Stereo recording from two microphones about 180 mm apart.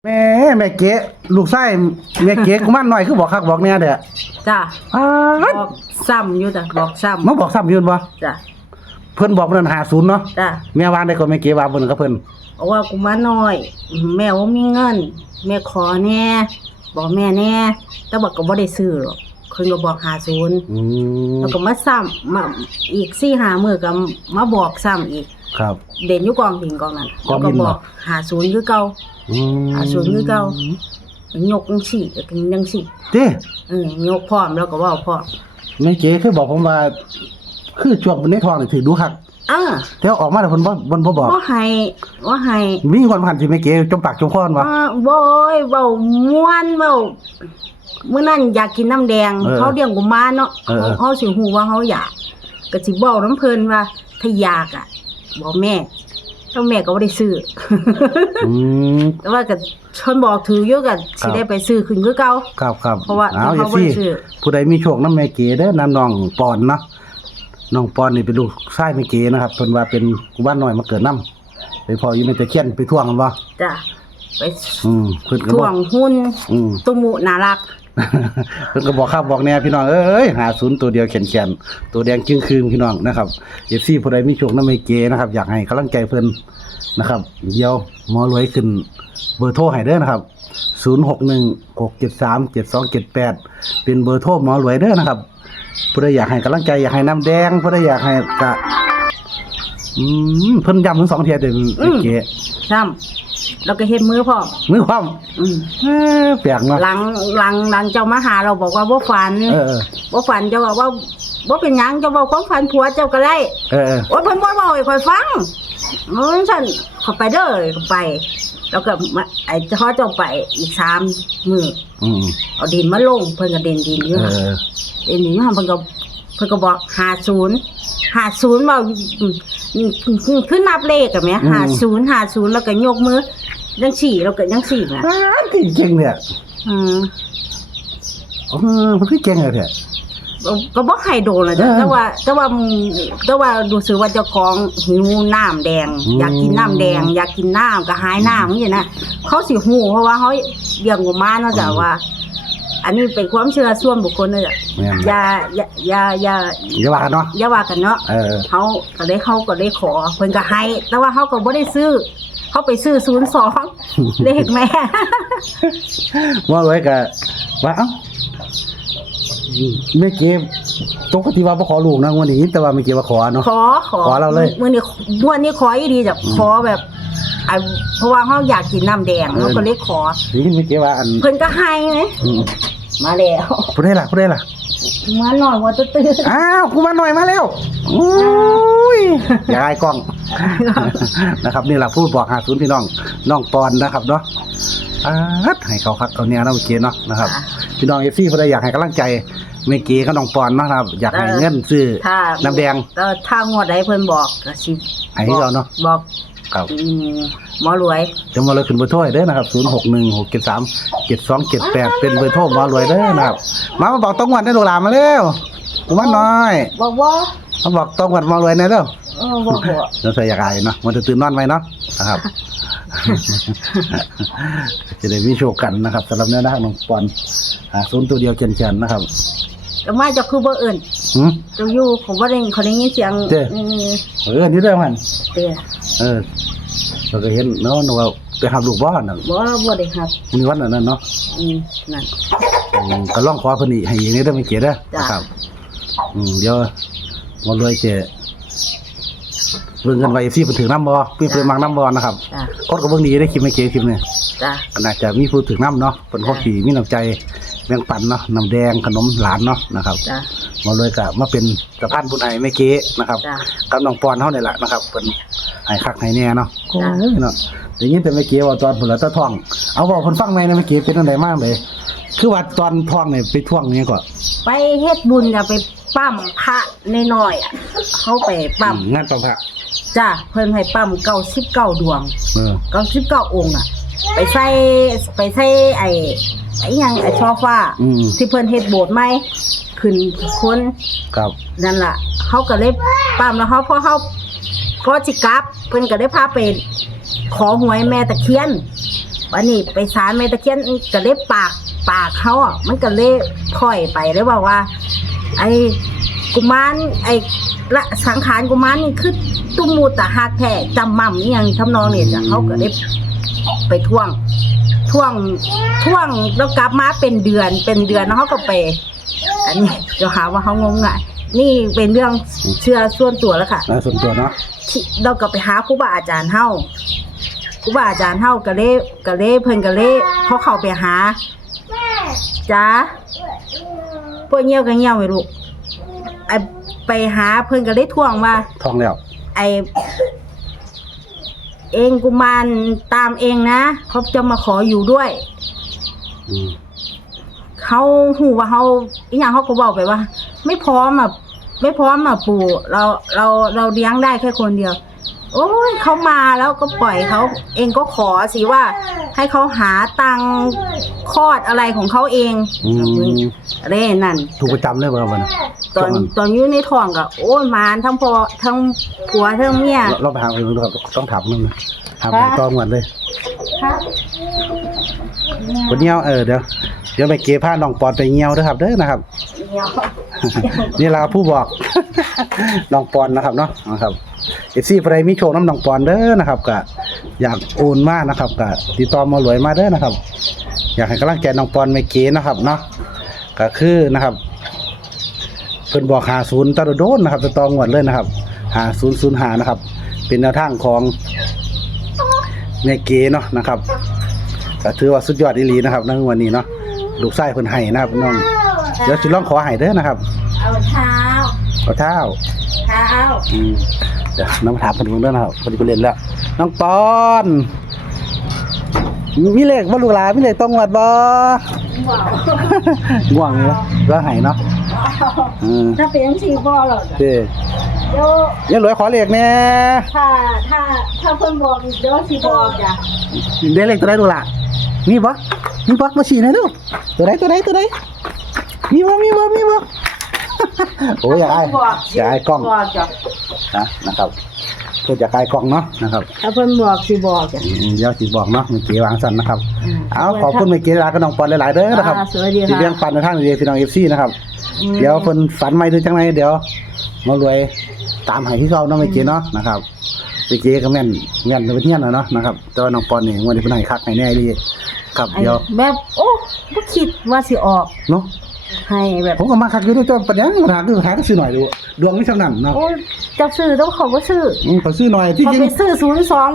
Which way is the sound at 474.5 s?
35° right (ahead or behind).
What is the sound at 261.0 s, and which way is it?
Speech, 5° right (ahead or behind).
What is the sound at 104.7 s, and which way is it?
Speech, 10° right (ahead or behind).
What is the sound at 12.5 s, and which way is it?
Speech, 5° left (ahead or behind).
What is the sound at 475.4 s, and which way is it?
Speech, 15° right (ahead or behind).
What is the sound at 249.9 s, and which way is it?
Speech, 5° left (ahead or behind).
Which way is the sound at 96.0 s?
5° right (ahead or behind).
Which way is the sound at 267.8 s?
20° right (ahead or behind).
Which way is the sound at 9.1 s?
10° right (ahead or behind).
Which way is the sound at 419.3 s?
10° right (ahead or behind).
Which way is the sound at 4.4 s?
5° left (ahead or behind).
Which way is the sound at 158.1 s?
20° right (ahead or behind).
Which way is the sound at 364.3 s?
15° right (ahead or behind).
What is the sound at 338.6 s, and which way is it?
Speech, 10° right (ahead or behind).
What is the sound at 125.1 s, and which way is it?
Speech, 15° left (ahead or behind).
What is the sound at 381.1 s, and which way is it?
Speech, 5° right (ahead or behind).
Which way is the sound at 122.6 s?
5° left (ahead or behind).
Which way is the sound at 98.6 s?
5° right (ahead or behind).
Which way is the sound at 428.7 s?
10° right (ahead or behind).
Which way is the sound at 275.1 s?
10° left (ahead or behind).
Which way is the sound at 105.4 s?
5° left (ahead or behind).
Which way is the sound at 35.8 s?
30° right (ahead or behind).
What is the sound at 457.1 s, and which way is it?
Speech, 30° right (ahead or behind).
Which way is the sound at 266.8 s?
5° left (ahead or behind).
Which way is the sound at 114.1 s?
Centre (ahead or behind).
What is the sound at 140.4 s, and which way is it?
Speech, 5° left (ahead or behind).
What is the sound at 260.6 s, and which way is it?
Speech, 20° right (ahead or behind).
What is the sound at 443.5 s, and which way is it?
Speech, 15° right (ahead or behind).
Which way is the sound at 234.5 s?
10° right (ahead or behind).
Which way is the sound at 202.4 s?
5° right (ahead or behind).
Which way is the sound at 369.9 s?
20° right (ahead or behind).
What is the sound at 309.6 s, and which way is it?
Speech, 5° left (ahead or behind).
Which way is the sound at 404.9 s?
Centre (ahead or behind).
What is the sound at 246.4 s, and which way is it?
Speech, 10° right (ahead or behind).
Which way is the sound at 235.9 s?
20° right (ahead or behind).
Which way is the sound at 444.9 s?
10° right (ahead or behind).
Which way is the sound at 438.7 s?
35° right (ahead or behind).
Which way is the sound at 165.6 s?
30° right (ahead or behind).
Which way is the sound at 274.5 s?
25° left (ahead or behind).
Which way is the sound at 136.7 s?
5° left (ahead or behind).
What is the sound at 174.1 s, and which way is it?
Speech, 15° right (ahead or behind).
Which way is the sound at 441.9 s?
10° right (ahead or behind).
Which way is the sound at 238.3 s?
15° right (ahead or behind).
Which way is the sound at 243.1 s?
15° right (ahead or behind).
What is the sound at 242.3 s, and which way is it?
Chicken, 45° left (ahead or behind).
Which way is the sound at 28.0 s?
Centre (ahead or behind).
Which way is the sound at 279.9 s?
10° left (ahead or behind).